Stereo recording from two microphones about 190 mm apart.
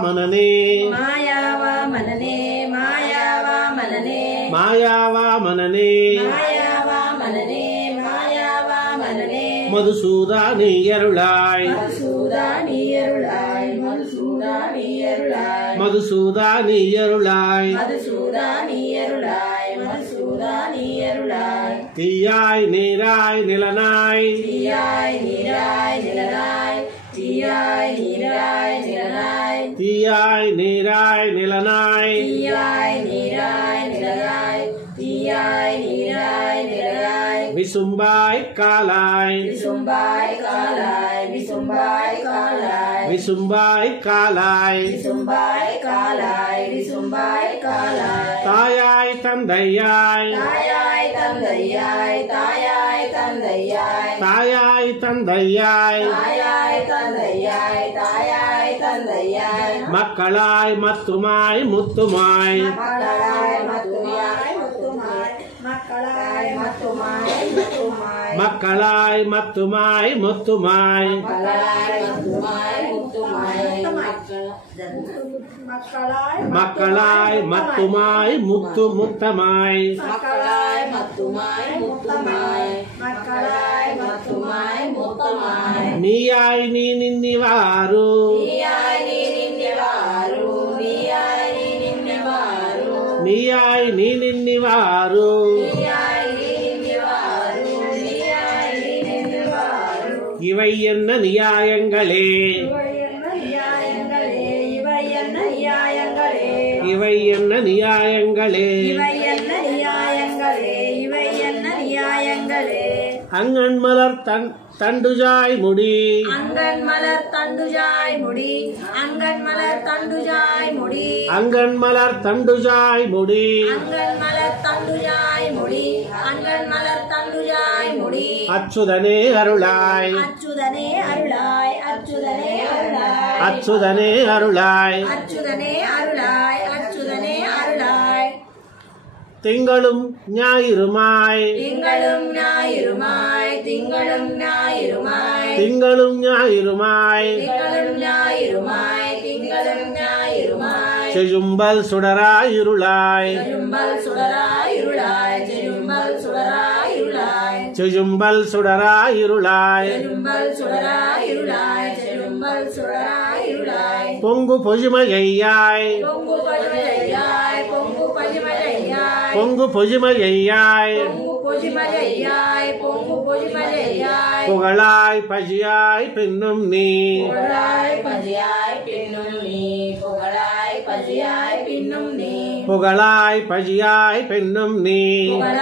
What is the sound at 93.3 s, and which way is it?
Speech, 30° right (ahead or behind).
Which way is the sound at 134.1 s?
15° right (ahead or behind).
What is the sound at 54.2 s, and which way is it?
Speech, 30° right (ahead or behind).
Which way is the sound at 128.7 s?
30° right (ahead or behind).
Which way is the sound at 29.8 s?
25° right (ahead or behind).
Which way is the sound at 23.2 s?
30° right (ahead or behind).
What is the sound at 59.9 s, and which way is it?
Speech, 30° right (ahead or behind).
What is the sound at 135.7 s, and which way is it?
Female singing, 65° left (ahead or behind).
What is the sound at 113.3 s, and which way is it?
Speech, 30° right (ahead or behind).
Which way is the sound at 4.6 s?
30° right (ahead or behind).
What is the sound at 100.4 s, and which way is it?
Speech, 30° right (ahead or behind).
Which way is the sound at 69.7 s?
30° right (ahead or behind).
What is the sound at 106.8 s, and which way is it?
Speech, 30° right (ahead or behind).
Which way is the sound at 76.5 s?
30° right (ahead or behind).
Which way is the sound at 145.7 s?
15° right (ahead or behind).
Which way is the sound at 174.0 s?
65° left (ahead or behind).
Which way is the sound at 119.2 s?
75° left (ahead or behind).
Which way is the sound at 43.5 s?
30° right (ahead or behind).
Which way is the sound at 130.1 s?
75° left (ahead or behind).